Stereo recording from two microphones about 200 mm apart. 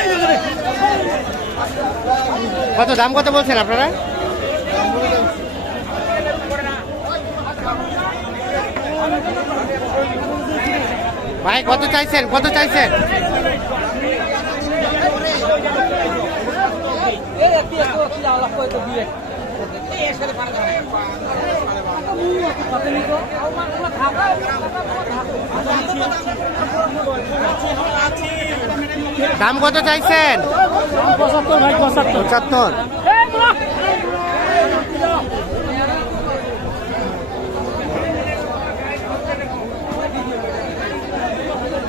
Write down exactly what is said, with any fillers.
কত দাম কত বলছেন আপনারা? ভাই কত চাইছেন কত চাইছেন? দাম কত চাইছেন? পঁচাত্তর ভাই পঁচাত্তর পঁচাত্তর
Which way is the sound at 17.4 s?
30° right (ahead or behind).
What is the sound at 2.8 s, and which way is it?
Speech, centre (ahead or behind).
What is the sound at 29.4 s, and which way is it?
Speech, centre (ahead or behind).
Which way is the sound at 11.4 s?
Centre (ahead or behind).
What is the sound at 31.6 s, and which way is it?
Speech, 15° left (ahead or behind).